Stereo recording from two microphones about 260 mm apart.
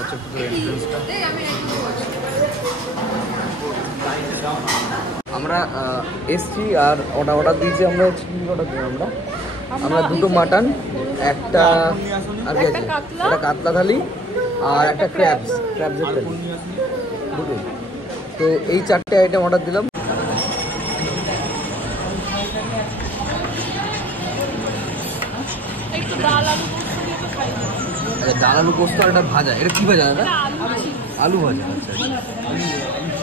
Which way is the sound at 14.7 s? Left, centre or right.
Centre.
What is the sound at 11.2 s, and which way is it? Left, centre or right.
Speech, centre.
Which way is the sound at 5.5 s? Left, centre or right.
Centre.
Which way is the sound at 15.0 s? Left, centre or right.
Centre.